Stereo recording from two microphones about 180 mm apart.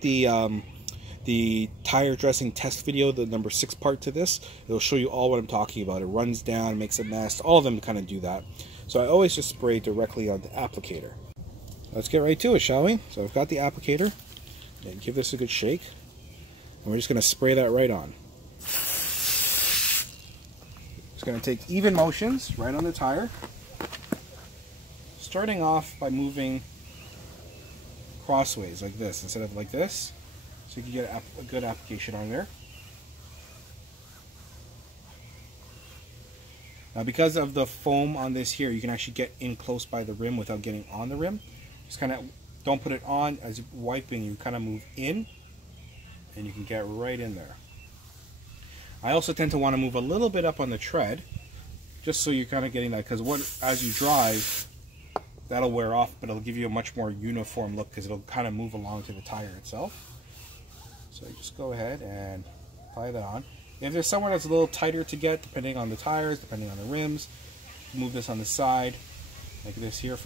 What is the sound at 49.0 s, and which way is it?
Speech, 35° right (ahead or behind).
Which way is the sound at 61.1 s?
30° right (ahead or behind).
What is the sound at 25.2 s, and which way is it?
Speech, 35° right (ahead or behind).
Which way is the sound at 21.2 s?
20° right (ahead or behind).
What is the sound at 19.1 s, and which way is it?
Spray, 5° left (ahead or behind).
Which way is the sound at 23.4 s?
15° right (ahead or behind).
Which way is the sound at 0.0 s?
35° right (ahead or behind).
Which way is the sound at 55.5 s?
35° right (ahead or behind).